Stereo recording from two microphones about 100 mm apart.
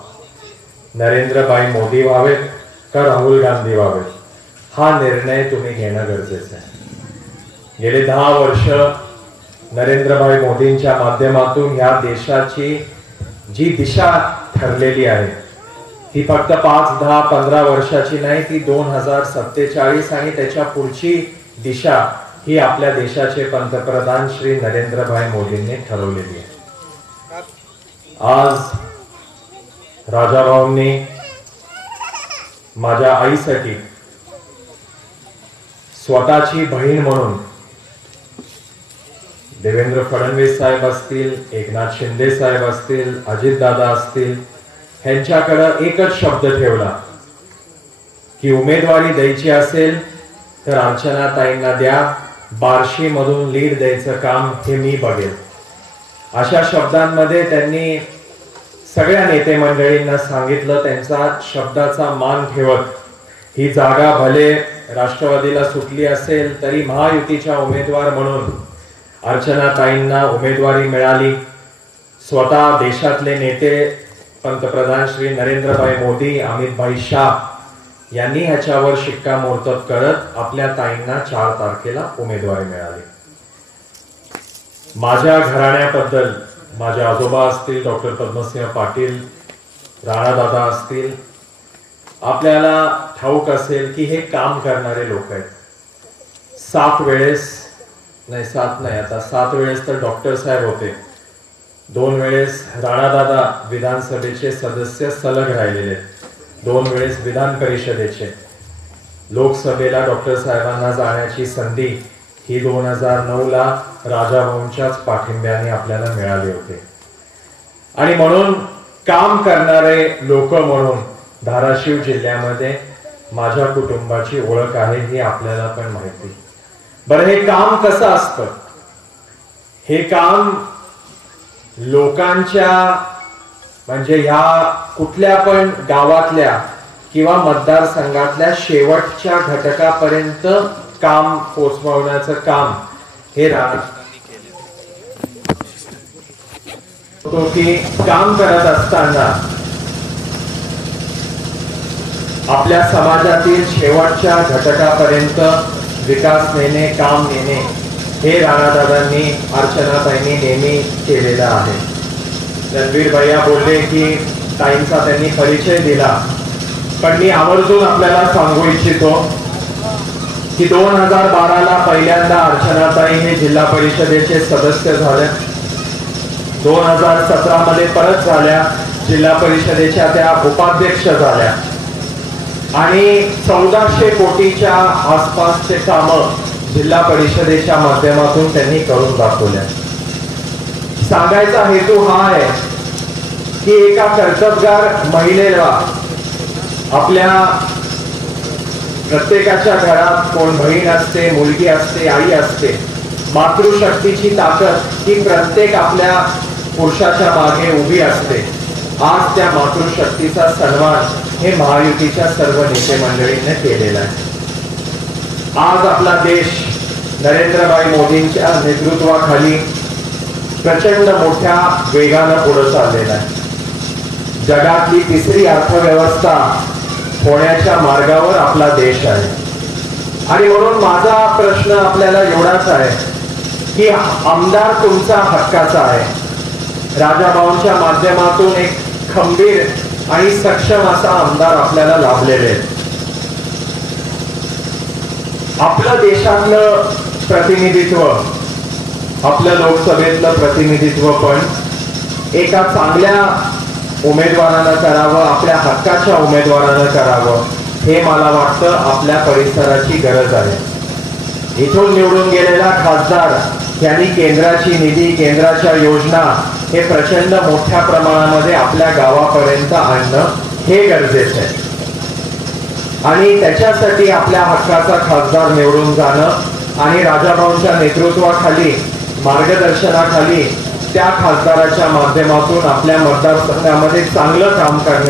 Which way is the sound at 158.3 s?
10° left (ahead or behind).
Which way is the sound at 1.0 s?
5° left (ahead or behind).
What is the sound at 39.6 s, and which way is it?
Speech, 5° left (ahead or behind).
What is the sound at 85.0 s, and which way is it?
Speech, centre (ahead or behind).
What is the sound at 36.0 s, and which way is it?
Speech, 5° left (ahead or behind).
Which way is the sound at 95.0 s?
5° left (ahead or behind).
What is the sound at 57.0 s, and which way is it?
Speech, 5° left (ahead or behind).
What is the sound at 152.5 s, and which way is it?
Speech, 5° left (ahead or behind).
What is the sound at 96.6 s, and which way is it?
Speech, 5° left (ahead or behind).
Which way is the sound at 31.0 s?
15° right (ahead or behind).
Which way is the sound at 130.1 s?
Centre (ahead or behind).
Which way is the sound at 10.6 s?
Centre (ahead or behind).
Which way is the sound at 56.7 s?
15° left (ahead or behind).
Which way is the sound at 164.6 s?
10° left (ahead or behind).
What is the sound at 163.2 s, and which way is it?
Speech, 5° left (ahead or behind).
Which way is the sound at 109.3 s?
5° left (ahead or behind).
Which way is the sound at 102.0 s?
5° left (ahead or behind).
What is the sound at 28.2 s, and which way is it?
Speech, centre (ahead or behind).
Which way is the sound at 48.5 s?
5° right (ahead or behind).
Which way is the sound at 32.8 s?
5° left (ahead or behind).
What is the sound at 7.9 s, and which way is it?
A man's voice, 5° left (ahead or behind).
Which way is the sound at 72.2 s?
Centre (ahead or behind).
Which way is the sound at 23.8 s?
5° left (ahead or behind).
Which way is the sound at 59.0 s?
Centre (ahead or behind).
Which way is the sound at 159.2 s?
5° left (ahead or behind).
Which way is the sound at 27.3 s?
15° right (ahead or behind).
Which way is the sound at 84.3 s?
35° right (ahead or behind).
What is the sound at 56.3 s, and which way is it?
Speech, centre (ahead or behind).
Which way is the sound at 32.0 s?
15° right (ahead or behind).